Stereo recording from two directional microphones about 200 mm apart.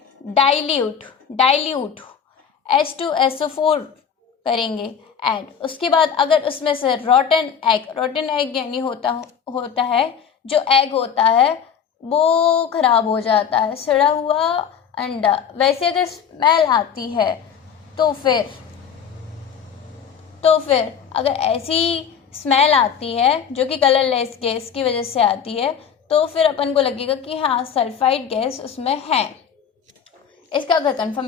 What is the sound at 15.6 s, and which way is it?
A woman's voice, 30° left (ahead or behind).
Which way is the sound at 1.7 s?
25° left (ahead or behind).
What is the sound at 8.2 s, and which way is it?
A woman's voice, 25° left (ahead or behind).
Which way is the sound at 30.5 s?
25° left (ahead or behind).